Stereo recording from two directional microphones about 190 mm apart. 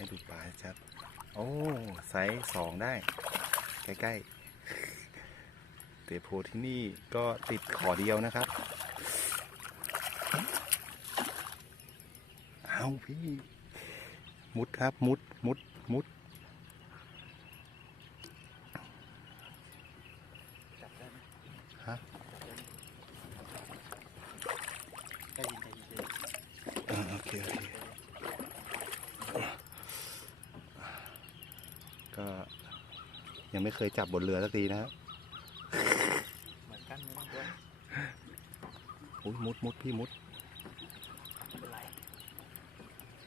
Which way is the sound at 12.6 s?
20° right (ahead or behind).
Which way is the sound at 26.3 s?
45° right (ahead or behind).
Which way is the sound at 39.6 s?
20° right (ahead or behind).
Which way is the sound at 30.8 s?
20° right (ahead or behind).